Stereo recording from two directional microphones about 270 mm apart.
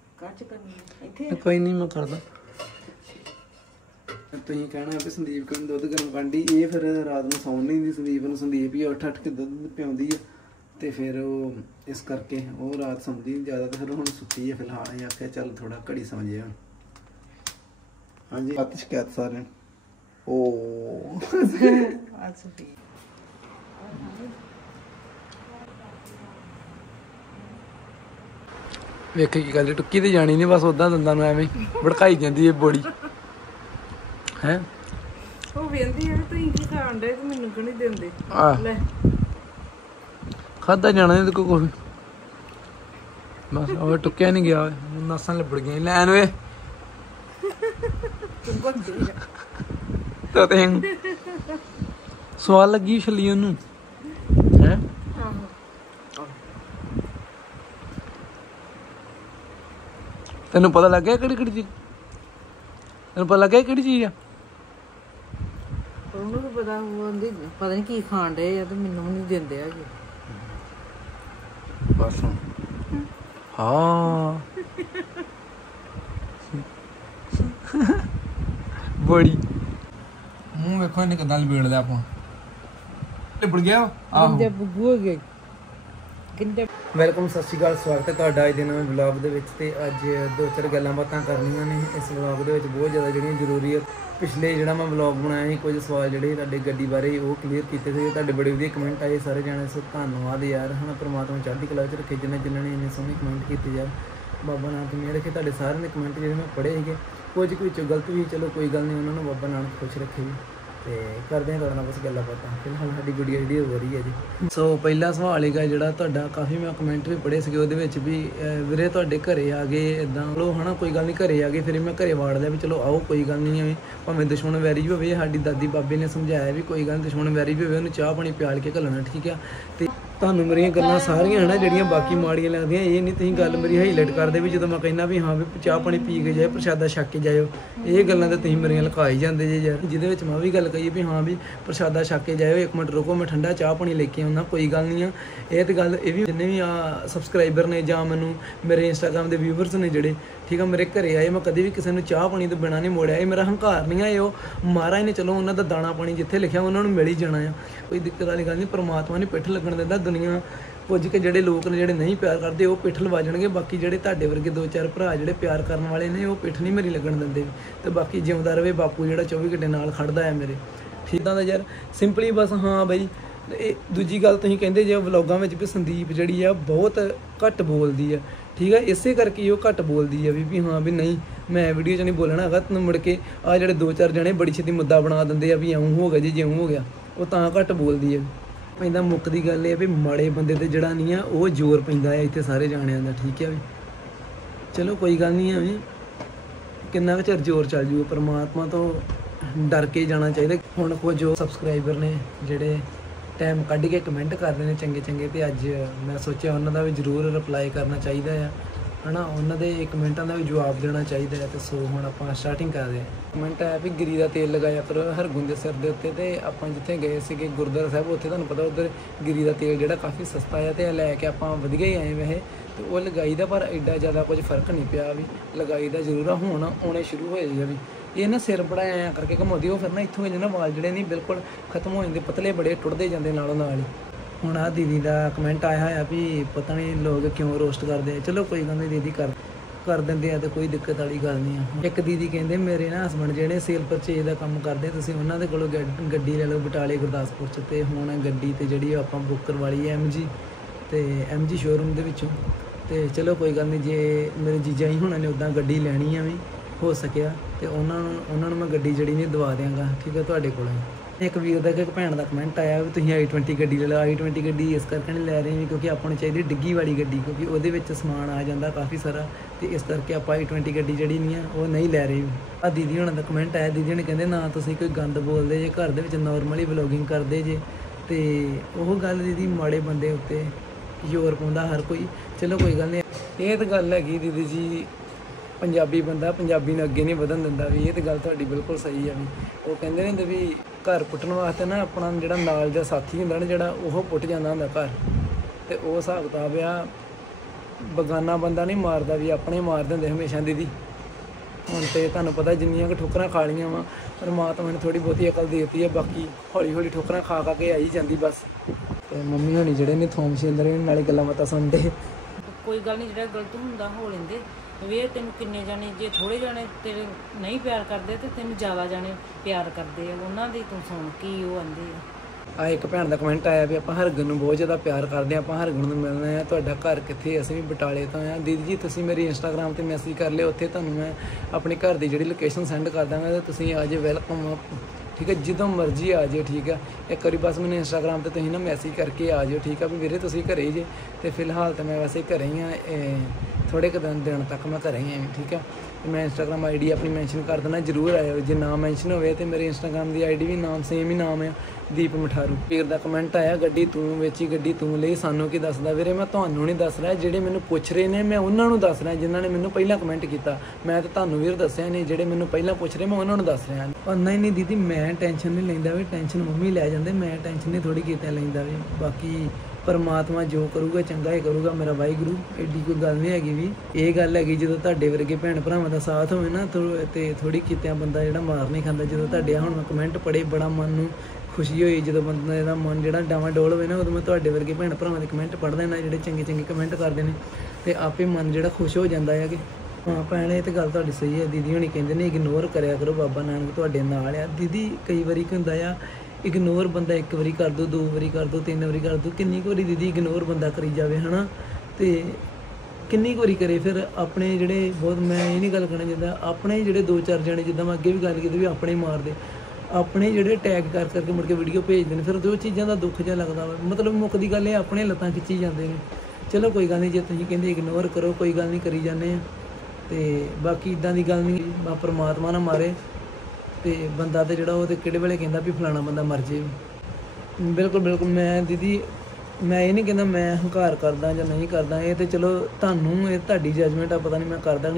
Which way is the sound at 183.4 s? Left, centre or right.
Centre.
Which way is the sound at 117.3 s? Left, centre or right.
Centre.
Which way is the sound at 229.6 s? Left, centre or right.
Centre.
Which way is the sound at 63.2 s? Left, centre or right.
Centre.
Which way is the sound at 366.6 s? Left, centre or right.
Centre.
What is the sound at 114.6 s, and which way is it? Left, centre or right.
A woman's voice, centre.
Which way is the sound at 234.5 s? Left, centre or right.
Centre.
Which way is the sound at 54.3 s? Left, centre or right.
Centre.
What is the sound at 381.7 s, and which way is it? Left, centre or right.
Speech, centre.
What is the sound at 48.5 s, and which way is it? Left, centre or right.
Speech, centre.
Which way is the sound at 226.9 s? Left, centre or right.
Centre.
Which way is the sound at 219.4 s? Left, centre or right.
Centre.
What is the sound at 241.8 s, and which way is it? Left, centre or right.
Speech, centre.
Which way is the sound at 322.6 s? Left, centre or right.
Centre.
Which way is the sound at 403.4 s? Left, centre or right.
Centre.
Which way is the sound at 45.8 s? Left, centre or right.
Centre.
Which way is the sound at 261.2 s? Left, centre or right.
Centre.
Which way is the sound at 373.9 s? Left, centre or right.
Centre.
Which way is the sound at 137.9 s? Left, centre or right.
Centre.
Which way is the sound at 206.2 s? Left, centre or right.
Centre.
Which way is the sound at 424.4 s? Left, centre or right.
Centre.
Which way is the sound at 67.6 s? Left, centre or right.
Centre.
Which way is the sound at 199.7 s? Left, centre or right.
Centre.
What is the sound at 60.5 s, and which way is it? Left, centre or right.
A man's voice, centre.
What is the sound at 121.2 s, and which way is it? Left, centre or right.
A woman's voice, centre.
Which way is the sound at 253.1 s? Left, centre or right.
Centre.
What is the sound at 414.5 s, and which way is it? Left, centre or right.
Speech, centre.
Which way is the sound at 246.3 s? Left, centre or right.
Centre.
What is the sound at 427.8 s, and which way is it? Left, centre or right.
Speech, centre.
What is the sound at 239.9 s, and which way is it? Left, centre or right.
Speech, centre.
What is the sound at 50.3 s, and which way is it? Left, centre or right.
A man's voice, centre.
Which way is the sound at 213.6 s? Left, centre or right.
Centre.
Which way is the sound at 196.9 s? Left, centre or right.
Centre.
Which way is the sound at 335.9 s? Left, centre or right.
Centre.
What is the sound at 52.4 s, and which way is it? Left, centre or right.
A man's voice, centre.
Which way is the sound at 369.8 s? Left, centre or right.
Centre.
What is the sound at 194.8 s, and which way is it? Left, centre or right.
A man's voice, centre.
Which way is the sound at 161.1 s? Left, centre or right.
Centre.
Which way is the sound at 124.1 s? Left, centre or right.
Centre.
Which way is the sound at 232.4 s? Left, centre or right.
Centre.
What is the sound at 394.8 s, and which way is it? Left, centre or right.
Speech, centre.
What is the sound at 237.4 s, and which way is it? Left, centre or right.
Speech, centre.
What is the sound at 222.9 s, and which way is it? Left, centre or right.
Speech, centre.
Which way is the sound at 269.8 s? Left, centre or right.
Centre.